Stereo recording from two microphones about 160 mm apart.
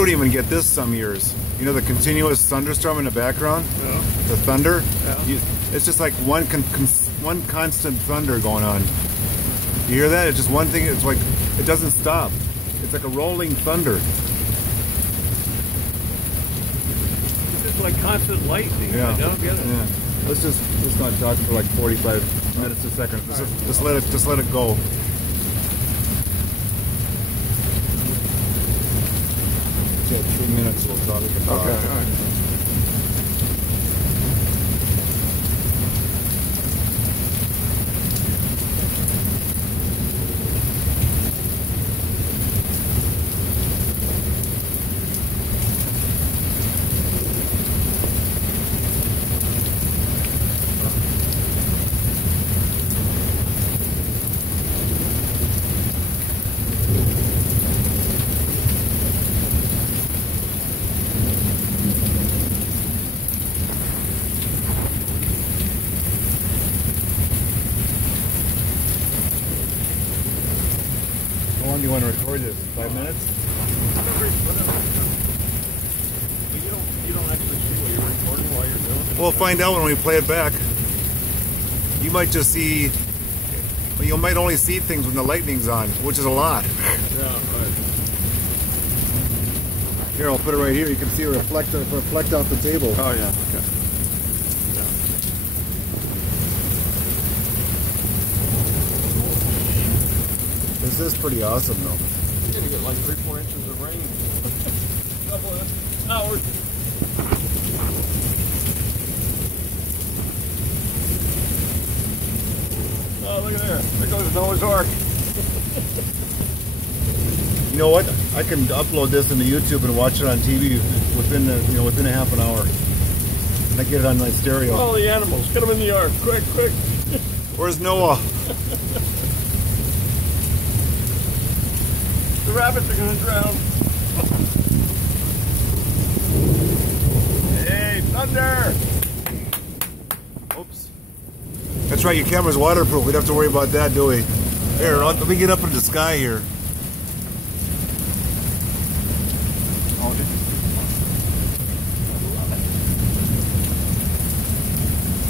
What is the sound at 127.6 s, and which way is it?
Speech, centre (ahead or behind).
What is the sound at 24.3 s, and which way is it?
Speech, 5° left (ahead or behind).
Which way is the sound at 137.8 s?
20° left (ahead or behind).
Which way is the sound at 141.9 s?
Centre (ahead or behind).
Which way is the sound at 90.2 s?
5° right (ahead or behind).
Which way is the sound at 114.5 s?
10° left (ahead or behind).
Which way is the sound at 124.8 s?
35° left (ahead or behind).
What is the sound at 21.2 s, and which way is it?
Speech, 25° left (ahead or behind).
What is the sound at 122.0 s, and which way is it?
Speech, 5° left (ahead or behind).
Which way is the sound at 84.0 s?
Centre (ahead or behind).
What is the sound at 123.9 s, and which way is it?
Speech, 5° left (ahead or behind).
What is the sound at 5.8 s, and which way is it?
Speech, centre (ahead or behind).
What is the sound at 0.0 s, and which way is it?
Speech, centre (ahead or behind).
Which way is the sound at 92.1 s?
25° right (ahead or behind).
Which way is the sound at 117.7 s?
5° left (ahead or behind).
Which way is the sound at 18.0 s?
65° left (ahead or behind).